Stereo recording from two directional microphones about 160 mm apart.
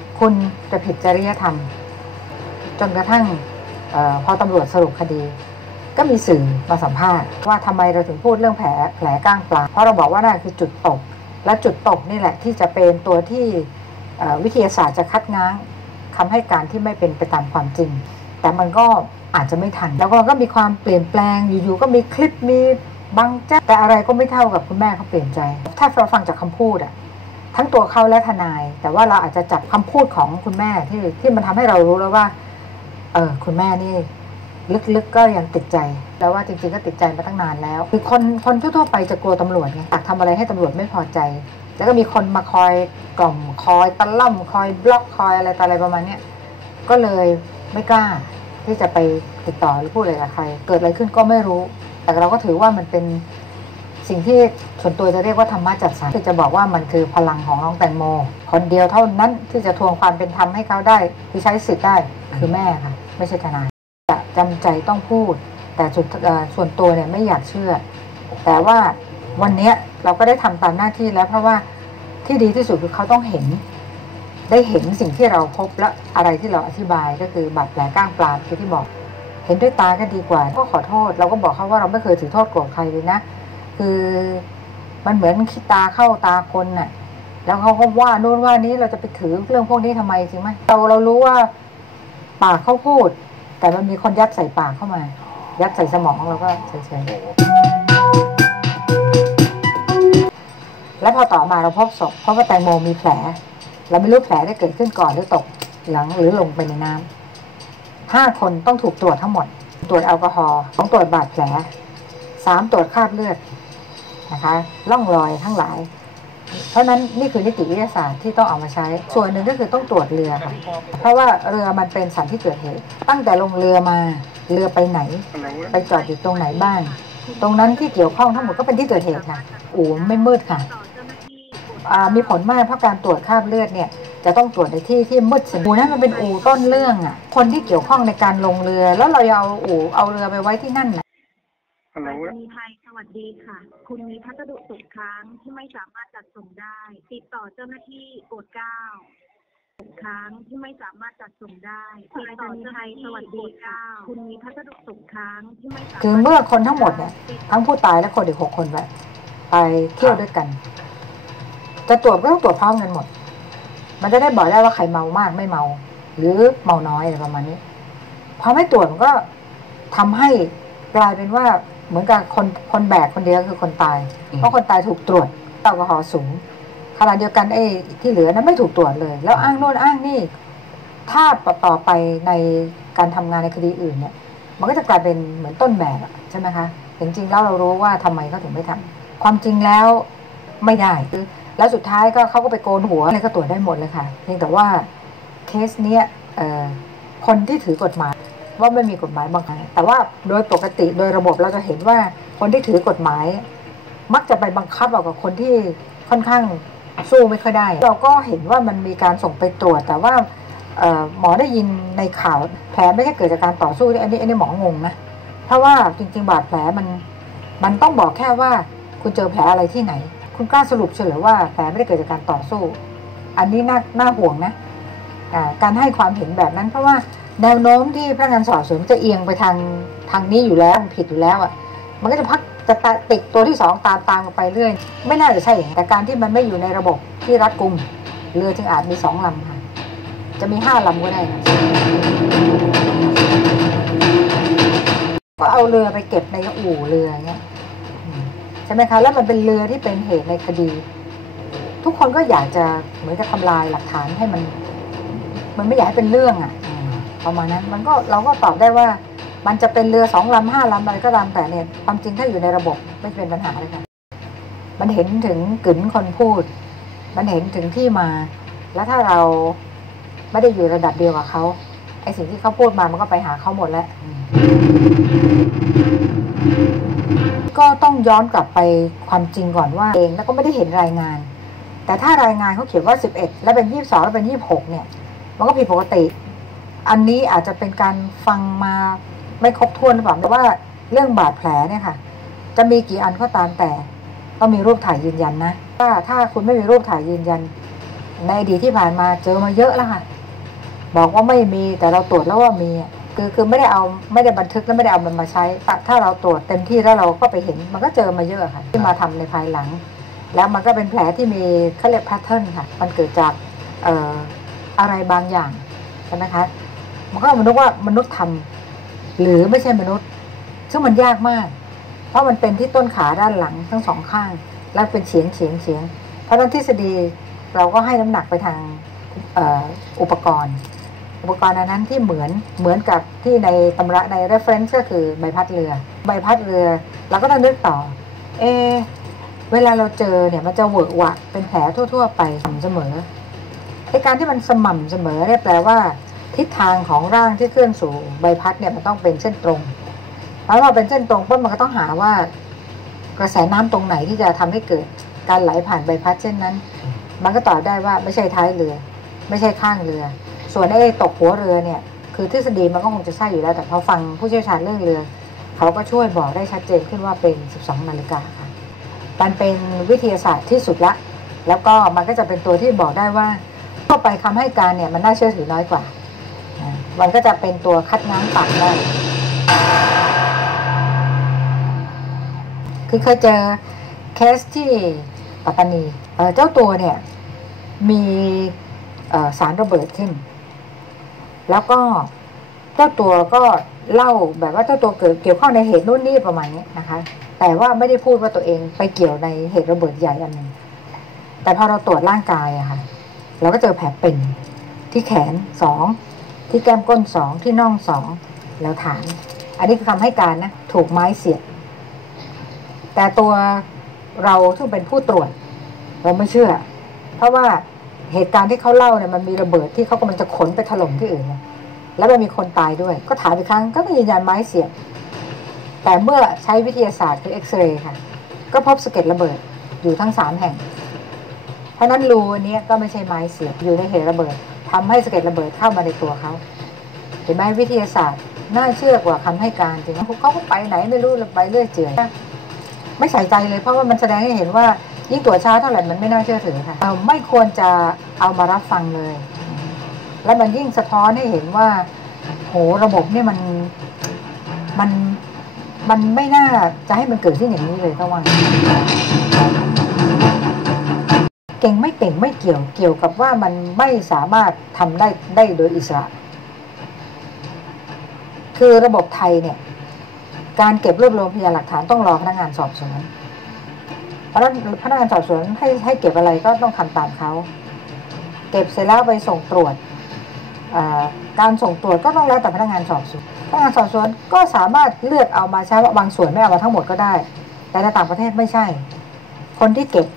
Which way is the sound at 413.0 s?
25° left (ahead or behind).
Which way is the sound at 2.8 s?
25° left (ahead or behind).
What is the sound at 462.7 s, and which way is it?
Speech, 25° left (ahead or behind).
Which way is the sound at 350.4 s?
25° left (ahead or behind).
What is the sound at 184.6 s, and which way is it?
Speech, 25° left (ahead or behind).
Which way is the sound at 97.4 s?
25° left (ahead or behind).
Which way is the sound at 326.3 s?
30° left (ahead or behind).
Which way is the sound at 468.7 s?
25° left (ahead or behind).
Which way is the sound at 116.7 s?
25° left (ahead or behind).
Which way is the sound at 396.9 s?
25° left (ahead or behind).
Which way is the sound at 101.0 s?
30° left (ahead or behind).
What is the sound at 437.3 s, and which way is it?
Speech, 25° left (ahead or behind).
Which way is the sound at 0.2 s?
25° left (ahead or behind).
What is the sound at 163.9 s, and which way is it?
Speech, 25° left (ahead or behind).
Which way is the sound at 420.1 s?
25° left (ahead or behind).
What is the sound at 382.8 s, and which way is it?
Speech, 25° left (ahead or behind).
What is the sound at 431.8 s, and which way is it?
Speech, 30° left (ahead or behind).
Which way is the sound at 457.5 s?
25° left (ahead or behind).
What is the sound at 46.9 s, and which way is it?
A woman's voice, 25° left (ahead or behind).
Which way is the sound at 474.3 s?
30° left (ahead or behind).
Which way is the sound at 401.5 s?
25° left (ahead or behind).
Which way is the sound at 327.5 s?
25° left (ahead or behind).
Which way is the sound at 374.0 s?
25° left (ahead or behind).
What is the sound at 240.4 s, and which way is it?
Speech, 25° left (ahead or behind).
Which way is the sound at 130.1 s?
25° left (ahead or behind).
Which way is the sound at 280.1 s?
25° left (ahead or behind).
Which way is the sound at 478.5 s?
30° left (ahead or behind).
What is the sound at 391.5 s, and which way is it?
Speech, 25° left (ahead or behind).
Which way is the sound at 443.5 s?
25° left (ahead or behind).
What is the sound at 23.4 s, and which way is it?
A woman's voice, 30° left (ahead or behind).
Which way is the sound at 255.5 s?
25° left (ahead or behind).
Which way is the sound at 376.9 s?
25° left (ahead or behind).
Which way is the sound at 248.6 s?
25° left (ahead or behind).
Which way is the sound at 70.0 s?
30° left (ahead or behind).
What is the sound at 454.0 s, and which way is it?
Music, 25° left (ahead or behind).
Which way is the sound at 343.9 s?
25° left (ahead or behind).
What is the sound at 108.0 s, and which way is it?
Speech, 25° left (ahead or behind).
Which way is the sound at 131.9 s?
30° left (ahead or behind).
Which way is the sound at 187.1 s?
25° left (ahead or behind).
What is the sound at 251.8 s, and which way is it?
A woman's voice, 25° left (ahead or behind).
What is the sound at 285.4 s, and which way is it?
A woman's voice, 25° left (ahead or behind).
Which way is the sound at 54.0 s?
25° left (ahead or behind).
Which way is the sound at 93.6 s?
25° left (ahead or behind).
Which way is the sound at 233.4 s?
25° left (ahead or behind).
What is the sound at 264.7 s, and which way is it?
Speech, 25° left (ahead or behind).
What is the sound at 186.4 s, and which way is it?
Speech, 30° left (ahead or behind).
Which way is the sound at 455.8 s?
25° left (ahead or behind).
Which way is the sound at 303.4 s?
30° left (ahead or behind).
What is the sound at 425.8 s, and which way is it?
Speech, 25° left (ahead or behind).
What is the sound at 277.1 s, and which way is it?
Speech, 25° left (ahead or behind).